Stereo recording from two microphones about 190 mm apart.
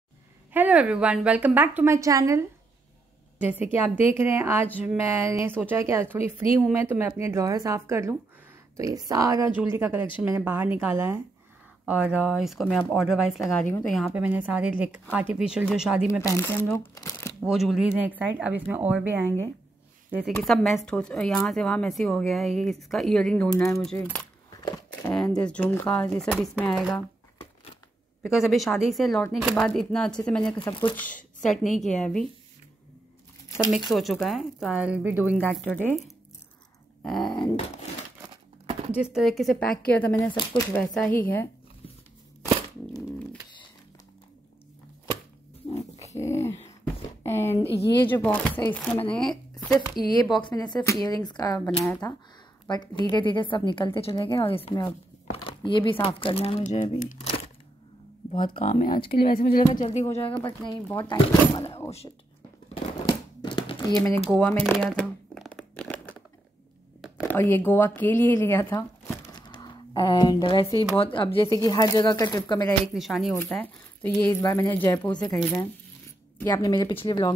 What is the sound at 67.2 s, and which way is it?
A woman's voice, 10° left (ahead or behind).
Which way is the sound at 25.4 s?
5° left (ahead or behind).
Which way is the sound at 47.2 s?
15° left (ahead or behind).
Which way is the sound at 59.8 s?
35° left (ahead or behind).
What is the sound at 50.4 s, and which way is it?
A woman's voice, 20° left (ahead or behind).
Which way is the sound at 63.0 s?
25° left (ahead or behind).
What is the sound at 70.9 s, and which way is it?
Speech, 25° left (ahead or behind).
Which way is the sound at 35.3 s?
10° left (ahead or behind).